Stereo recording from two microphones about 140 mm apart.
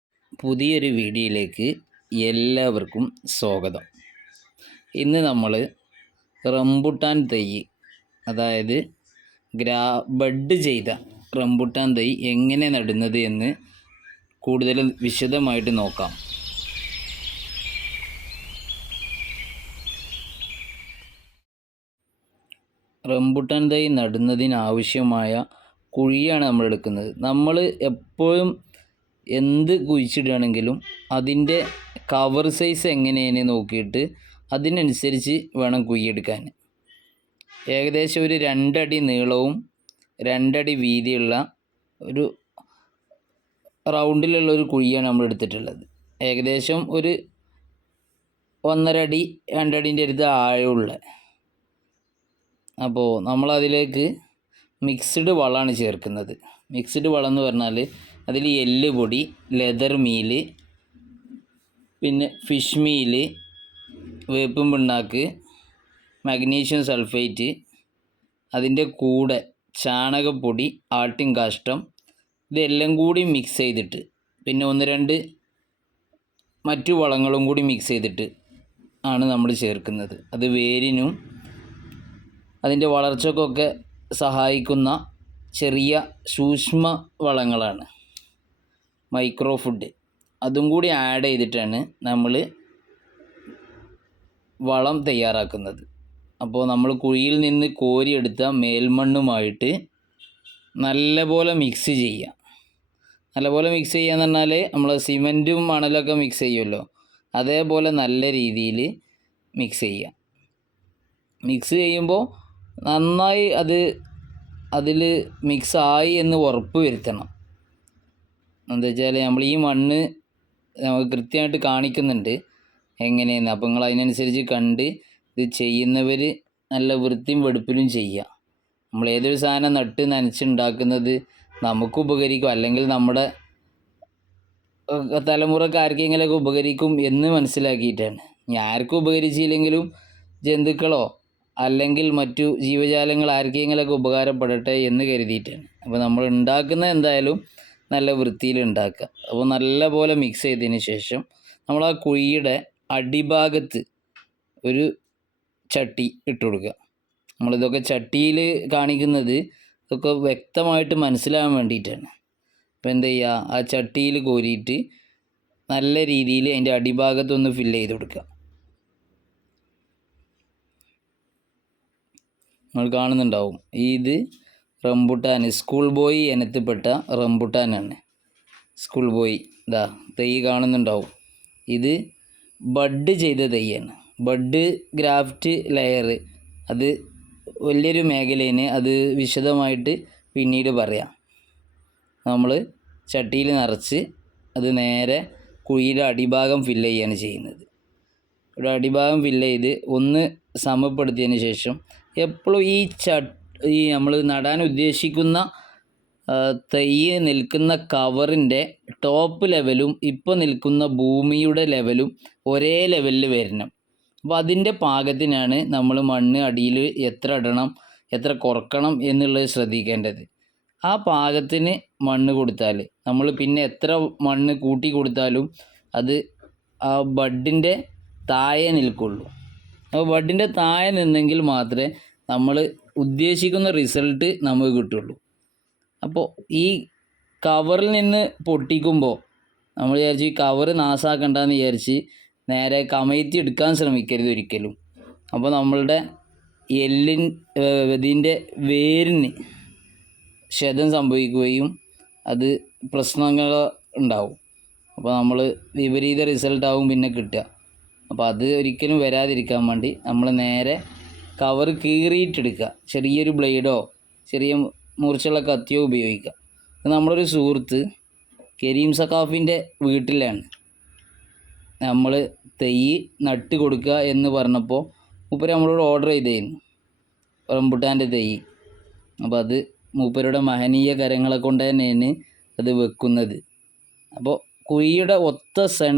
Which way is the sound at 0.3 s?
45° right (ahead or behind).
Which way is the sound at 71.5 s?
40° right (ahead or behind).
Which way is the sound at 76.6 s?
35° right (ahead or behind).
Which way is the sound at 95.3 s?
35° right (ahead or behind).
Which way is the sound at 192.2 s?
35° right (ahead or behind).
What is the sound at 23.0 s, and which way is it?
Speech, 40° right (ahead or behind).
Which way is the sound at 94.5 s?
35° right (ahead or behind).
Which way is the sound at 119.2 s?
40° right (ahead or behind).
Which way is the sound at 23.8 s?
40° right (ahead or behind).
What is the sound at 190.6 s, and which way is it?
Speech, 35° right (ahead or behind).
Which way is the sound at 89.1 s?
35° right (ahead or behind).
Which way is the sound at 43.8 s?
40° right (ahead or behind).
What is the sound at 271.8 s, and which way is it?
Speech, 40° right (ahead or behind).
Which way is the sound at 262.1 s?
40° right (ahead or behind).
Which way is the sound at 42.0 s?
35° right (ahead or behind).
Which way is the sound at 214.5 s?
40° right (ahead or behind).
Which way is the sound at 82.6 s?
35° right (ahead or behind).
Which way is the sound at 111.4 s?
35° right (ahead or behind).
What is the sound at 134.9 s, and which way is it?
A man's voice, 35° right (ahead or behind).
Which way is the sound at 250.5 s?
40° right (ahead or behind).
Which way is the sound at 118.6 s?
35° right (ahead or behind).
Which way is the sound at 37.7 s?
45° right (ahead or behind).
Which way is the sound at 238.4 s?
40° right (ahead or behind).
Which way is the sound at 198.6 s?
40° right (ahead or behind).